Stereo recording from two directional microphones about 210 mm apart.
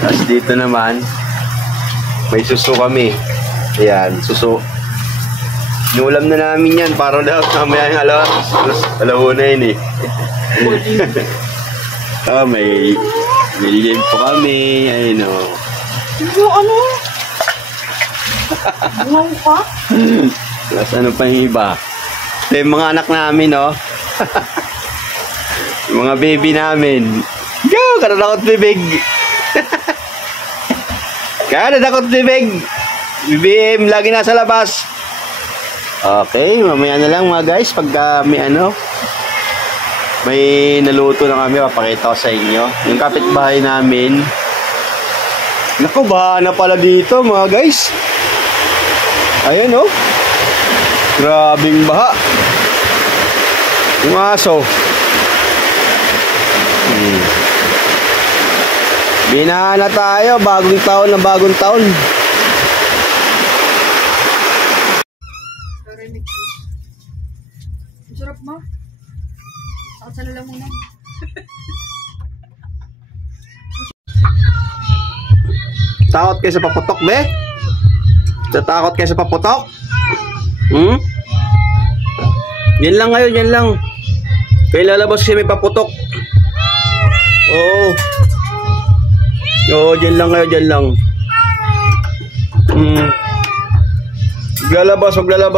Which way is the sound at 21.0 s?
15° right (ahead or behind).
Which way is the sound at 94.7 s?
15° right (ahead or behind).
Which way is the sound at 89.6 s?
15° right (ahead or behind).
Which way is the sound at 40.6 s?
25° left (ahead or behind).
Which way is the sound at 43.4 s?
20° left (ahead or behind).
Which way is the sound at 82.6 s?
10° right (ahead or behind).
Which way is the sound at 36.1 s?
15° left (ahead or behind).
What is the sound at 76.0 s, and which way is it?
Speech, 15° right (ahead or behind).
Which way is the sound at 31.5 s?
Centre (ahead or behind).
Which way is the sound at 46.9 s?
15° left (ahead or behind).